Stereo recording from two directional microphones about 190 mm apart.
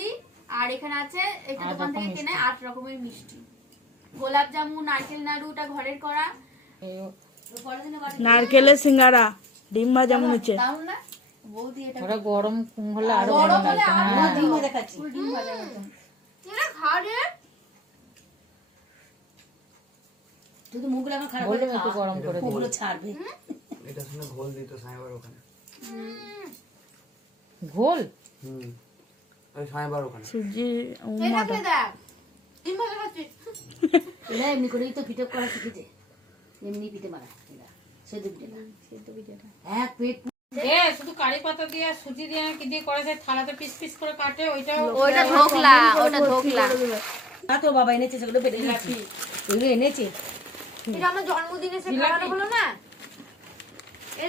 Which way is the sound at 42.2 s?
35° left (ahead or behind).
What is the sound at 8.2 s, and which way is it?
A woman's voice, 35° left (ahead or behind).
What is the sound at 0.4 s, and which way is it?
A woman's voice, 15° right (ahead or behind).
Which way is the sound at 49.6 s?
55° left (ahead or behind).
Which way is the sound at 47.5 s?
50° left (ahead or behind).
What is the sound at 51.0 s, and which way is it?
A woman's voice, centre (ahead or behind).